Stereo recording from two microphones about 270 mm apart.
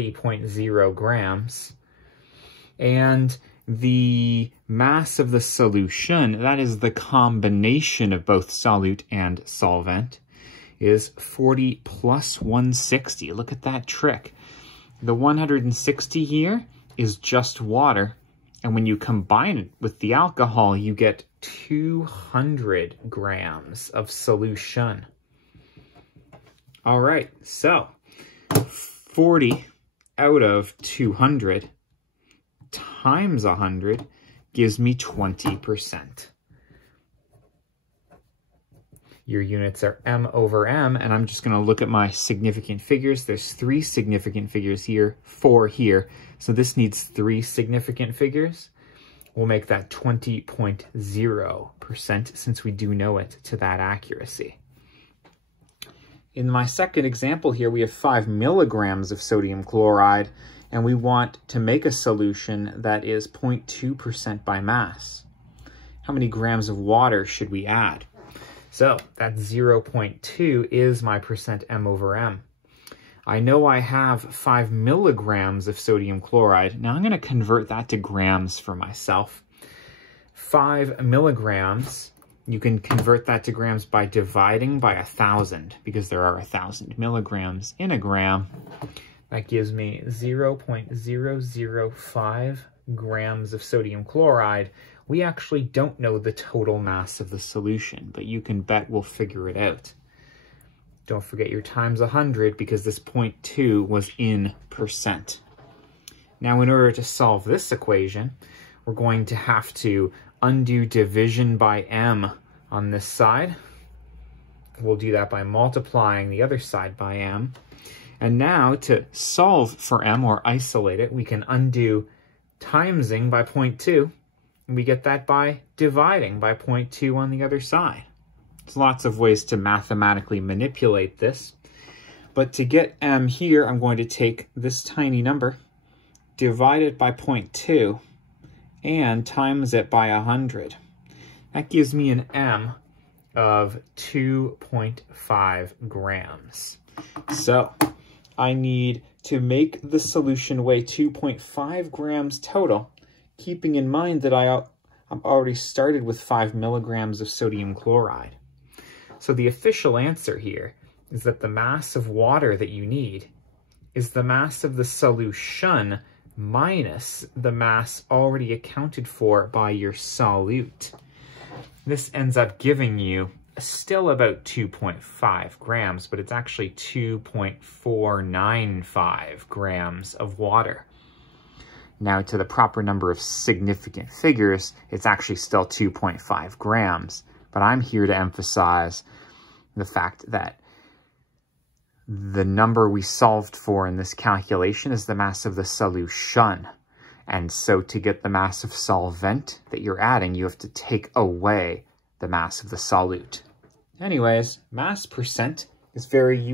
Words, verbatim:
eight point zero grams. And the mass of the solution, that is the combination of both solute and solvent, is forty plus one hundred sixty. Look at that trick. The one hundred sixty here is just water, and when you combine it with the alcohol, you get two hundred grams of solution. All right, so forty out of two hundred times one hundred gives me twenty percent. Your units are M over M, and I'm just going to look at my significant figures. There's three significant figures here, four here. So this needs three significant figures. We'll make that twenty point zero percent since we do know it to that accuracy. In my second example here, we have five milligrams of sodium chloride, and we want to make a solution that is zero point two percent by mass. How many grams of water should we add? So that zero point two is my percent M over M. I know I have five milligrams of sodium chloride. Now I'm going to convert that to grams for myself. Five milligrams, you can convert that to grams by dividing by a thousand, because there are a thousand milligrams in a gram. That gives me zero point zero zero five grams of sodium chloride. We actually don't know the total mass of the solution, but you can bet we'll figure it out. Don't forget your times one hundred, because this zero point two was in percent. Now, in order to solve this equation, we're going to have to undo division by M on this side. We'll do that by multiplying the other side by M. And now, to solve for M, or isolate it, we can undo timesing by zero point two. And we get that by dividing by zero point two on the other side. There's lots of ways to mathematically manipulate this. But to get M here, I'm going to take this tiny number, divide it by zero point two, and times it by one hundred. That gives me an M of two point five grams. So I need to make the solution weigh two point five grams total, keeping in mind that I, I've already started with five milligrams of sodium chloride. So the official answer here is that the mass of water that you need is the mass of the solution minus the mass already accounted for by your solute. This ends up giving you still about two point five grams, but it's actually two point four nine five grams of water. Now, to the proper number of significant figures, it's actually still two point five grams. But I'm here to emphasize the fact that the number we solved for in this calculation is the mass of the solution. And so to get the mass of solvent that you're adding, you have to take away the mass of the solute. Anyways, mass percent is very useful.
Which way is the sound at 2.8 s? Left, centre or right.
Left.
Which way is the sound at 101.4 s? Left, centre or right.
Left.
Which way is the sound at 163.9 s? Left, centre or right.
Left.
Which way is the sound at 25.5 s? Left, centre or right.
Left.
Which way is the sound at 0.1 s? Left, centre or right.
Left.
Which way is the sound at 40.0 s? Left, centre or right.
Left.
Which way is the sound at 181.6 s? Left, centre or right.
Centre.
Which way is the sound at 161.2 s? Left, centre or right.
Left.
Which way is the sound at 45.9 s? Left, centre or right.
Left.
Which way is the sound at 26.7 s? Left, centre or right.
Left.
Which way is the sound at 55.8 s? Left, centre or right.
Left.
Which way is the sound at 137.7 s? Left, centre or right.
Left.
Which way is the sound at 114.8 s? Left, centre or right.
Left.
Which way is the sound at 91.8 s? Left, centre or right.
Left.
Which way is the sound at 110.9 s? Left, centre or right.
Left.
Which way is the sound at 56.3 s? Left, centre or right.
Centre.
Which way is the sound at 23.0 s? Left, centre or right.
Left.